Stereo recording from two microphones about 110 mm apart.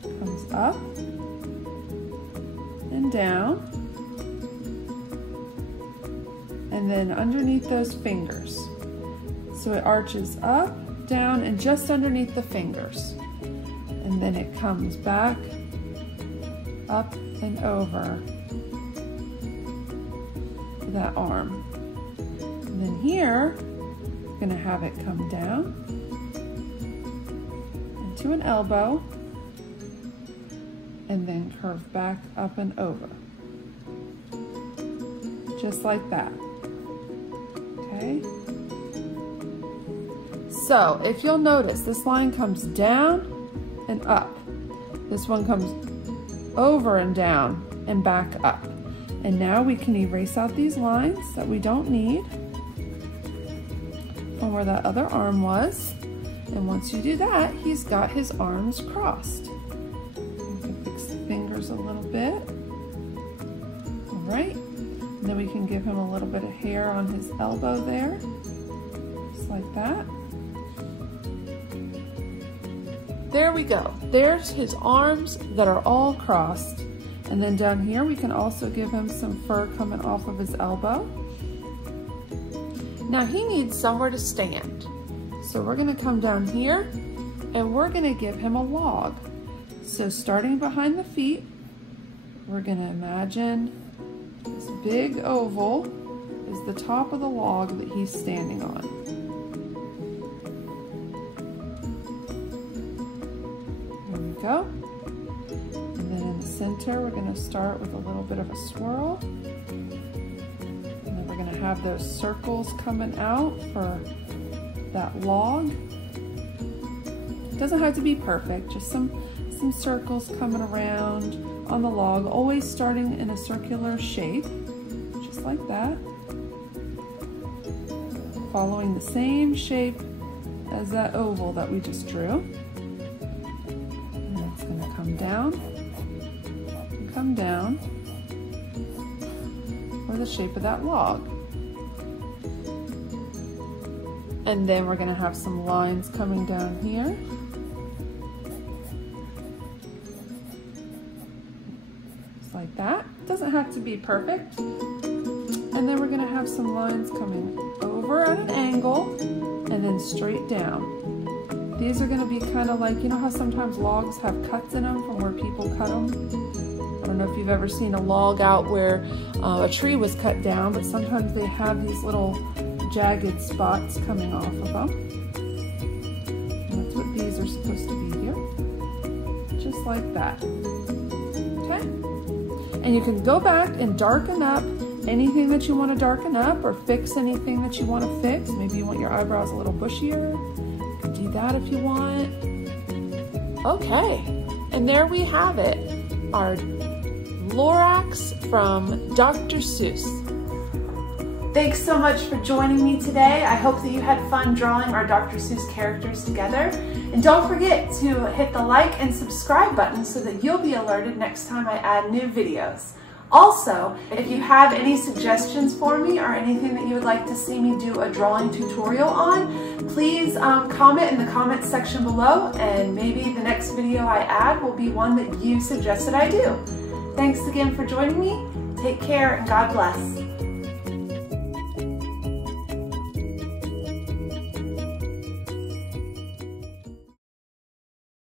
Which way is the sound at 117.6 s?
55° right (ahead or behind).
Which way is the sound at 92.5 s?
70° right (ahead or behind).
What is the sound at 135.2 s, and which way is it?
Music, 50° right (ahead or behind).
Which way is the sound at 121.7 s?
85° right.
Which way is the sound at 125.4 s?
65° right (ahead or behind).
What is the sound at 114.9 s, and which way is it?
Speech, 60° right (ahead or behind).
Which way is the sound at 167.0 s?
60° right (ahead or behind).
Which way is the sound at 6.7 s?
90° right.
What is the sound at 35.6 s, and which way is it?
A woman's voice, 85° right.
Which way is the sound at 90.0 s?
75° right (ahead or behind).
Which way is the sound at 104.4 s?
55° right (ahead or behind).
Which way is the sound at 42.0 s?
60° right (ahead or behind).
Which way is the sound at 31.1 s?
75° right (ahead or behind).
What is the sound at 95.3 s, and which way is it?
Music, 60° right (ahead or behind).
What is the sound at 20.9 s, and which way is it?
Speech, 75° right (ahead or behind).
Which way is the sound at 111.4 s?
65° right (ahead or behind).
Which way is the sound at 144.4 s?
65° right (ahead or behind).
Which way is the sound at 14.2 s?
70° right (ahead or behind).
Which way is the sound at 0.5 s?
90° right.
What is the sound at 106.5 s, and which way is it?
Music, 65° right (ahead or behind).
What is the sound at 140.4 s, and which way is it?
Music, 55° right (ahead or behind).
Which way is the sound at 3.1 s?
85° right.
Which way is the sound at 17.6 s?
65° right (ahead or behind).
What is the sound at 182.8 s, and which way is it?
A woman's voice, 45° right (ahead or behind).